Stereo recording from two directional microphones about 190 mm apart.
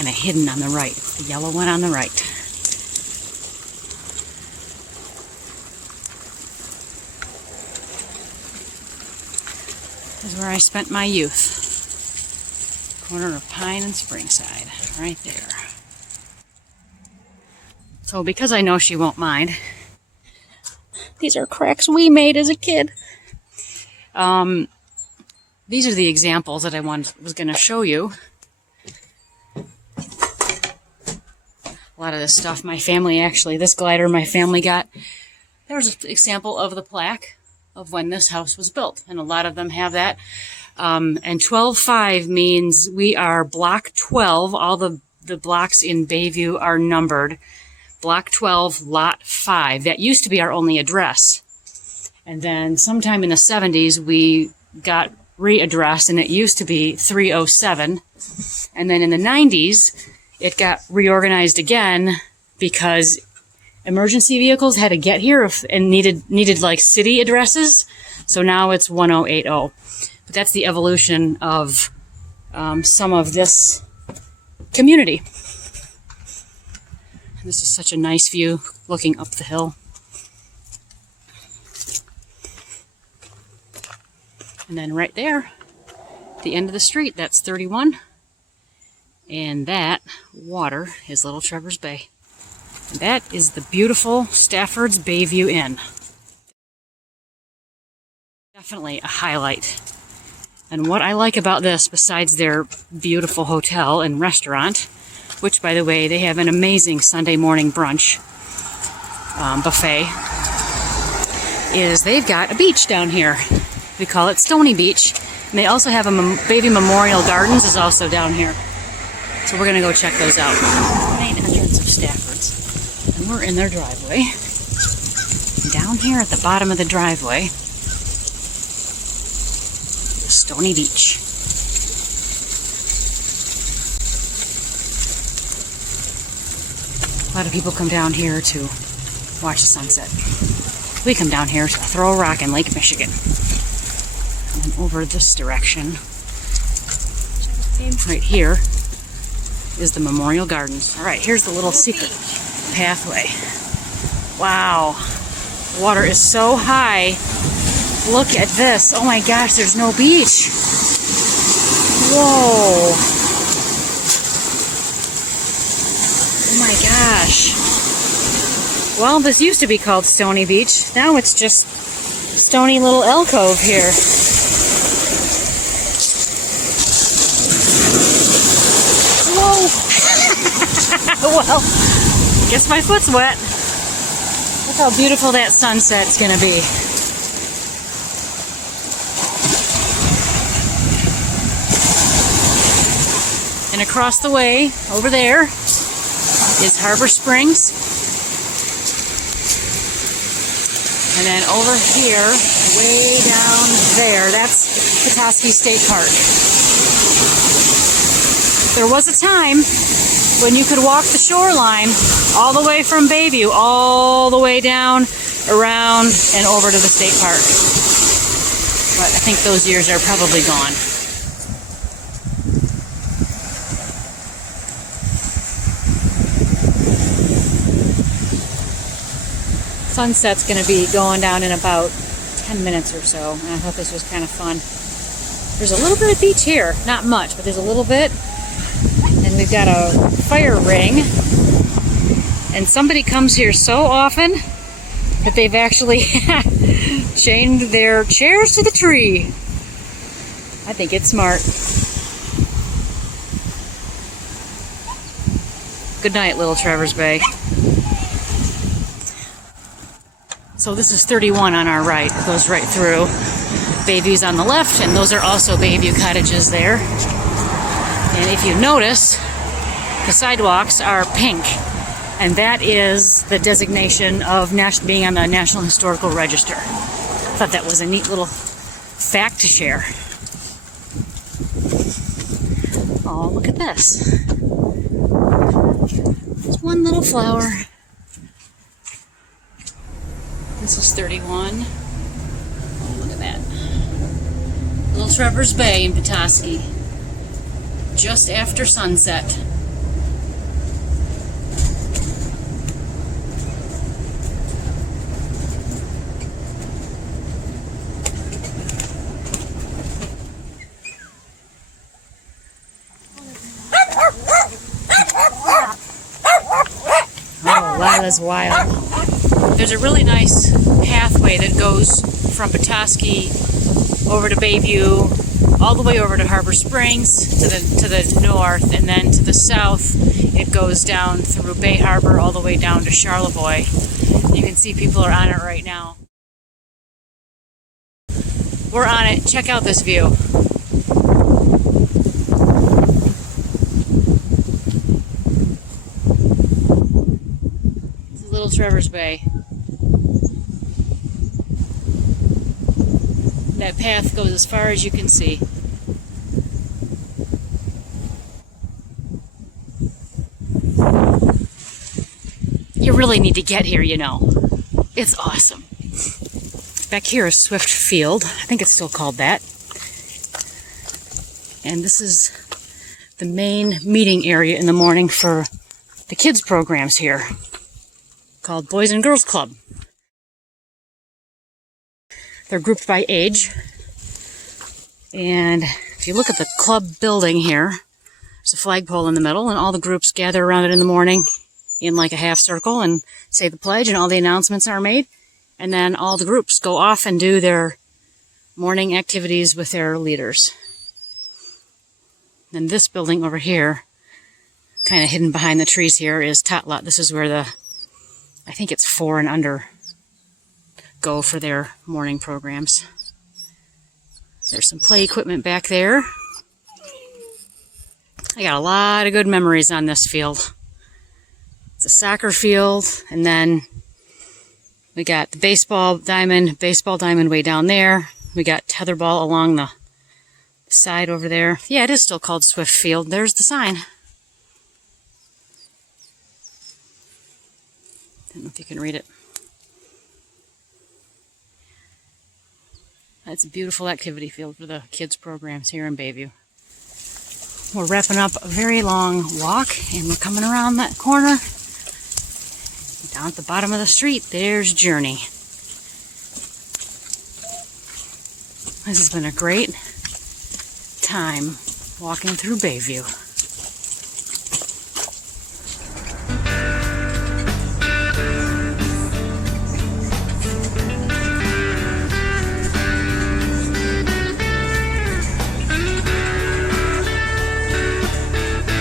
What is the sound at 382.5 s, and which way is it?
Speech, 15° left (ahead or behind).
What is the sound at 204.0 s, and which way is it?
Speech, 15° right (ahead or behind).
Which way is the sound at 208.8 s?
15° right (ahead or behind).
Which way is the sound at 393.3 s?
15° left (ahead or behind).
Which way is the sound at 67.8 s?
10° left (ahead or behind).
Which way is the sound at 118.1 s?
25° left (ahead or behind).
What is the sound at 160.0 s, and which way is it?
Speech, 20° left (ahead or behind).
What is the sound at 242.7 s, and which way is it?
Speech, 5° left (ahead or behind).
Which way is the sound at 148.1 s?
5° left (ahead or behind).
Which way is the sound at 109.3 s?
15° left (ahead or behind).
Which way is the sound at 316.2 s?
10° left (ahead or behind).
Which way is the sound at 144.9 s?
10° left (ahead or behind).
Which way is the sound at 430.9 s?
5° left (ahead or behind).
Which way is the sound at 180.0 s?
20° left (ahead or behind).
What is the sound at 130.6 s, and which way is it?
Speech, 15° left (ahead or behind).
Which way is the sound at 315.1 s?
45° left (ahead or behind).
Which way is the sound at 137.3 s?
15° left (ahead or behind).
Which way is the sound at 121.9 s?
10° left (ahead or behind).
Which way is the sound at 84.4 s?
Centre (ahead or behind).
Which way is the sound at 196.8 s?
Centre (ahead or behind).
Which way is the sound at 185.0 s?
5° right (ahead or behind).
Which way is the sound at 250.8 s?
15° left (ahead or behind).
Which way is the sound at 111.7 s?
15° left (ahead or behind).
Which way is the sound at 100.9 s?
10° left (ahead or behind).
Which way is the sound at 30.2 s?
20° right (ahead or behind).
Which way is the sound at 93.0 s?
10° left (ahead or behind).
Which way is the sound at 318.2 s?
5° left (ahead or behind).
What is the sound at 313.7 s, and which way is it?
Dog, 55° left (ahead or behind).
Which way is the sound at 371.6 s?
Centre (ahead or behind).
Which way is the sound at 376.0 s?
10° left (ahead or behind).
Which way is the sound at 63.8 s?
30° left (ahead or behind).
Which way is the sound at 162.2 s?
15° left (ahead or behind).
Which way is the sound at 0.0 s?
5° left (ahead or behind).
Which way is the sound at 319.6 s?
5° right (ahead or behind).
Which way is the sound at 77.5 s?
Centre (ahead or behind).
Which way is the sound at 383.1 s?
5° left (ahead or behind).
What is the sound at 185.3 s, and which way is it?
Speech, 10° left (ahead or behind).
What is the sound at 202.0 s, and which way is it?
Speech, 20° right (ahead or behind).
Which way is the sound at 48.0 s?
10° left (ahead or behind).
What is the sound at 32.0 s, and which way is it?
Speech, 20° left (ahead or behind).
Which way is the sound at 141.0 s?
10° left (ahead or behind).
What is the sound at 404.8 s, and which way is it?
Speech, centre (ahead or behind).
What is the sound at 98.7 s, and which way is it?
Speech, 5° left (ahead or behind).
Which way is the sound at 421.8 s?
10° left (ahead or behind).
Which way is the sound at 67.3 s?
5° right (ahead or behind).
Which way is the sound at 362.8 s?
5° left (ahead or behind).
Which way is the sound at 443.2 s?
10° left (ahead or behind).